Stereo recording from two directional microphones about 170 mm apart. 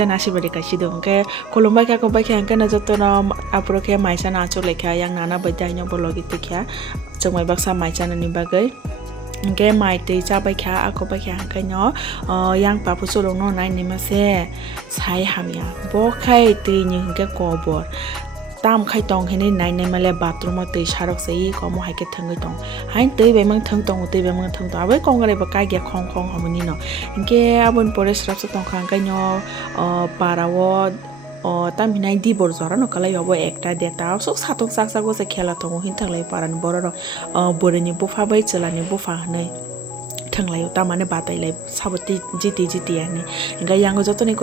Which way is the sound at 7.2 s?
30° right (ahead or behind).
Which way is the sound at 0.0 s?
40° right (ahead or behind).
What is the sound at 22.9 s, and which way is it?
Speech, 30° right (ahead or behind).